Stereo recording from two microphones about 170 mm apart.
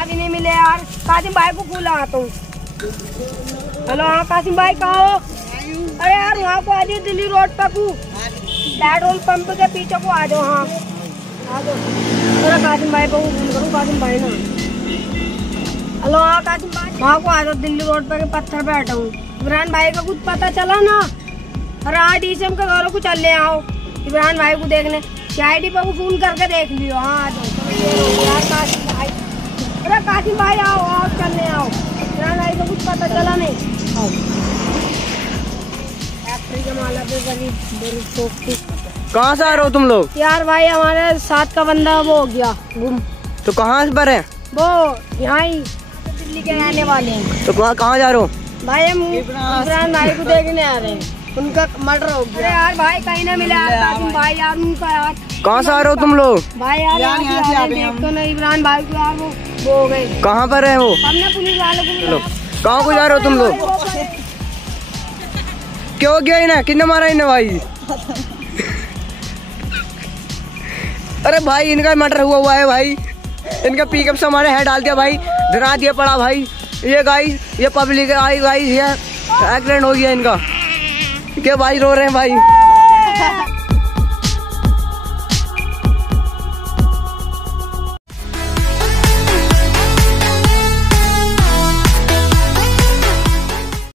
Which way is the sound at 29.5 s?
Centre (ahead or behind).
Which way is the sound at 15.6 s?
5° right (ahead or behind).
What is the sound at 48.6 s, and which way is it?
Speech, 20° right (ahead or behind).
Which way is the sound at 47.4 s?
5° right (ahead or behind).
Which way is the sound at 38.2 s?
Centre (ahead or behind).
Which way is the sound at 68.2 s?
Centre (ahead or behind).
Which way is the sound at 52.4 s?
10° right (ahead or behind).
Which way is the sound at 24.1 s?
Centre (ahead or behind).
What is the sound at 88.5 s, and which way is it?
Music, centre (ahead or behind).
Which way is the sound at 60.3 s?
10° right (ahead or behind).